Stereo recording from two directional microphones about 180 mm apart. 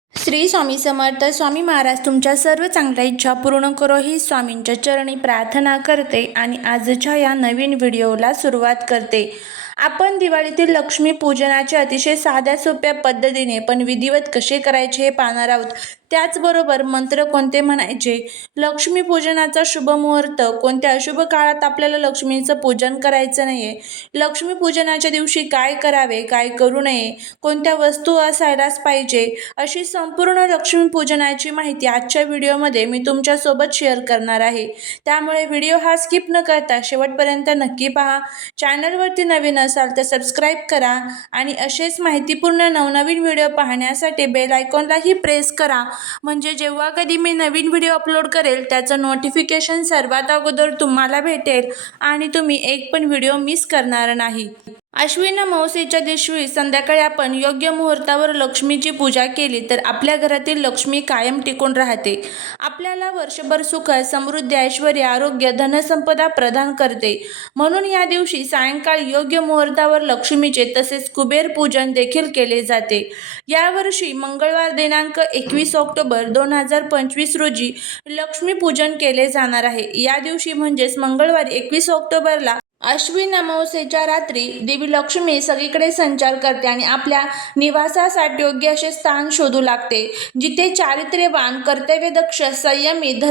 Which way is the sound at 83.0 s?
25° right (ahead or behind).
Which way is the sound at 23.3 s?
40° right (ahead or behind).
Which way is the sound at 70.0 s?
40° right (ahead or behind).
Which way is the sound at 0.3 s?
25° right (ahead or behind).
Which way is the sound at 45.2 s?
55° right (ahead or behind).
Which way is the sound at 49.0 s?
30° right (ahead or behind).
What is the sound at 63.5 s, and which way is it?
A woman's voice, 40° right (ahead or behind).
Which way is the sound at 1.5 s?
40° right (ahead or behind).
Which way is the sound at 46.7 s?
55° right (ahead or behind).